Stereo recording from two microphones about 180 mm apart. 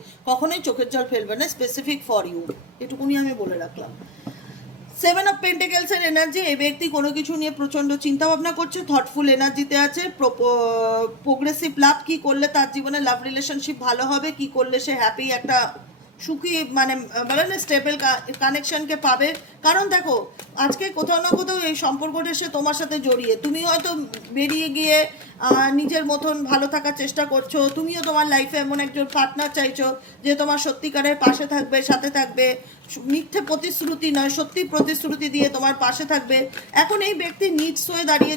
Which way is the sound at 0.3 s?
40° left (ahead or behind).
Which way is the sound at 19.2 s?
45° left (ahead or behind).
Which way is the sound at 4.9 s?
40° left (ahead or behind).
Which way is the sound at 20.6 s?
45° left (ahead or behind).